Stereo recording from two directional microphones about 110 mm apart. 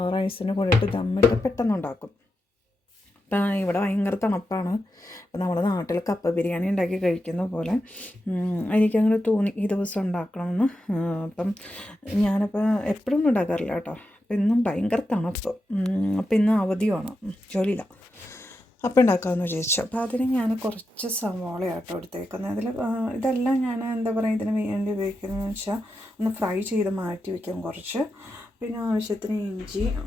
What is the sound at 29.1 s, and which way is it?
Speech, 30° right (ahead or behind).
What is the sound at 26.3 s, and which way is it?
Speech, 20° right (ahead or behind).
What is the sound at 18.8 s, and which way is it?
A woman's voice, 20° left (ahead or behind).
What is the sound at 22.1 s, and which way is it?
Speech, 20° right (ahead or behind).